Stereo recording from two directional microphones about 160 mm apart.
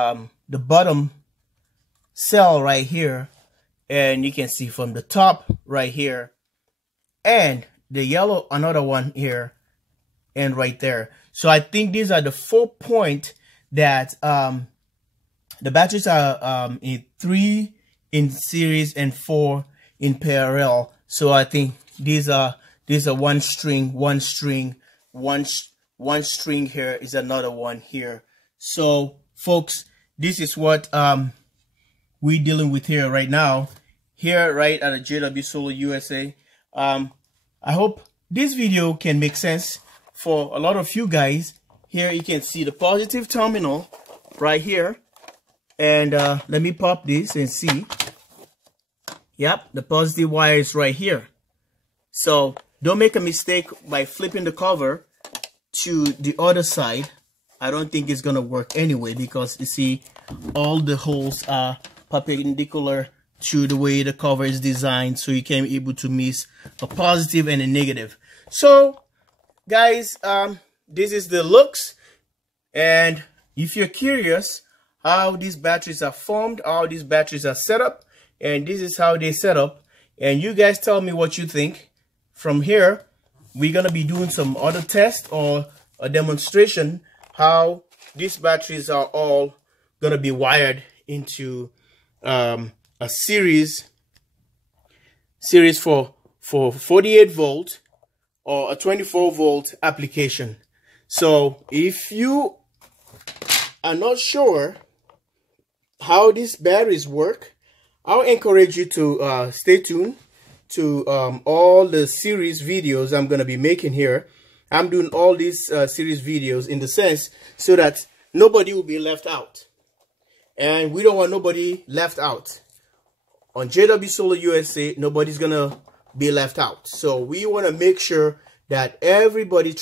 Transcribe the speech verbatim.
um, the bottom cell right here, and you can see from the top right here, and the yellow, another one here, and right there. So I think these are the four point that um, the batteries are um, in three in series and four in parallel. So I think these are these are one string, one string, one one string here is another one here. So folks, this is what um, we're dealing with here right now, here right at a J W Solar U S A. Um, I hope this video can make sense for a lot of you guys. Here you can see the positive terminal right here, and uh, let me pop this and see. Yep, the positive wire is right here. So don't make a mistake by flipping the cover to the other side. I don't think it's gonna work anyway, because you see all the holes are perpendicular to the way the cover is designed, so you can be able to miss a positive and a negative. So guys, um, this is the looks, and if you're curious how these batteries are formed, how these batteries are set up, and this is how they set up, and you guys tell me what you think. From here, we're gonna be doing some other test or a demonstration how these batteries are all gonna be wired into um, a series series for for forty-eight volt or a twenty-four volt application. So if you are not sure how these batteries work, I'll encourage you to uh, stay tuned to um, all the series videos I'm going to be making here. I'm doing all these uh, series videos in the sense so that nobody will be left out. And we don't want nobody left out. On J W Solar U S A, nobody's going to be left out. So we want to make sure that everybody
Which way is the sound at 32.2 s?
35° right (ahead or behind).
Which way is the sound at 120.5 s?
30° right (ahead or behind).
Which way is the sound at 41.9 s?
30° left (ahead or behind).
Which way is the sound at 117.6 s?
15° right (ahead or behind).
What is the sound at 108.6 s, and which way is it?
Speech, 15° right (ahead or behind).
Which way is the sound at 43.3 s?
5° left (ahead or behind).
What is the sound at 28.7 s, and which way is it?
Speech, 40° left (ahead or behind).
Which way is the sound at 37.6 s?
15° left (ahead or behind).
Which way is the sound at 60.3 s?
5° right (ahead or behind).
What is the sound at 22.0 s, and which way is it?
Speech, 15° left (ahead or behind).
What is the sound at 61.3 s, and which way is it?
Speech, 10° left (ahead or behind).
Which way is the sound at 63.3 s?
5° left (ahead or behind).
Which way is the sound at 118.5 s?
45° right (ahead or behind).